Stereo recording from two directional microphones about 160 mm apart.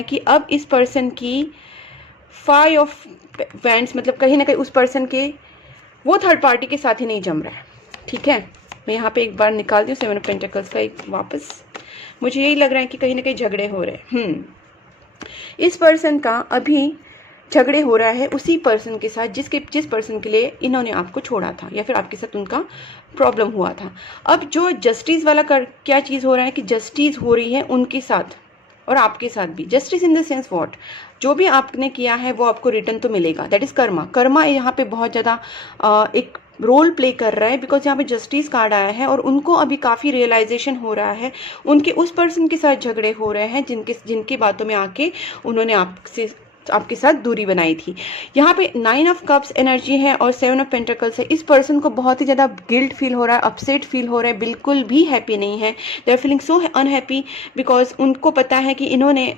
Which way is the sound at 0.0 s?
35° left (ahead or behind).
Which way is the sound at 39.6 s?
25° left (ahead or behind).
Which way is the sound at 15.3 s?
30° left (ahead or behind).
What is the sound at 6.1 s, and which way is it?
A woman's voice, 30° left (ahead or behind).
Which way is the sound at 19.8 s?
30° left (ahead or behind).